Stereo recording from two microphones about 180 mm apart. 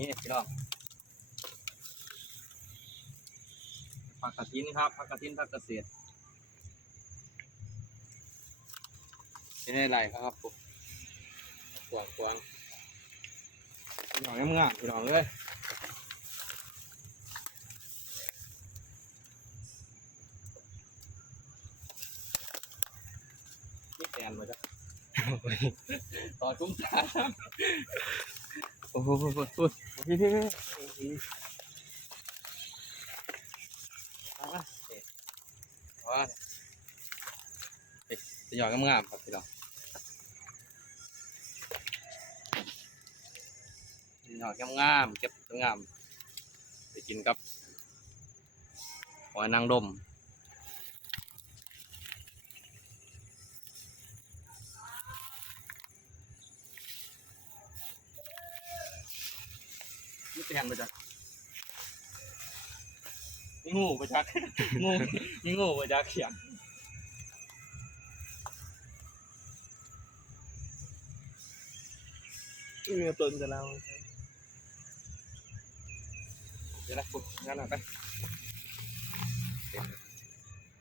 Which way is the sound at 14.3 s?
50° right (ahead or behind).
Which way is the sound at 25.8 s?
55° left (ahead or behind).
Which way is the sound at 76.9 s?
10° left (ahead or behind).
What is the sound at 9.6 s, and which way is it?
Speech, 35° left (ahead or behind).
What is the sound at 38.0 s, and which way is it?
Snake, 65° left (ahead or behind).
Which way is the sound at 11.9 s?
50° right (ahead or behind).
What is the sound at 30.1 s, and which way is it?
Speech, 15° left (ahead or behind).